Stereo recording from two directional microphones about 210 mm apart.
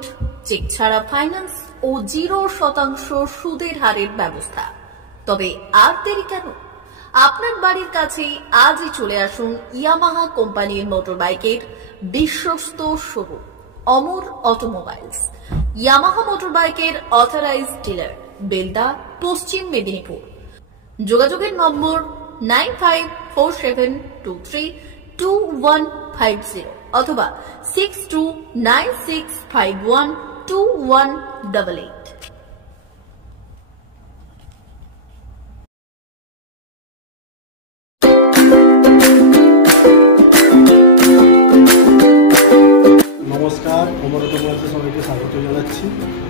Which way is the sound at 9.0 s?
15° right (ahead or behind).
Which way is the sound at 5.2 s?
15° right (ahead or behind).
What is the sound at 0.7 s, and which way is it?
A woman's voice, 20° right (ahead or behind).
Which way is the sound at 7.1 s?
15° right (ahead or behind).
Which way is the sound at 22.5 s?
15° right (ahead or behind).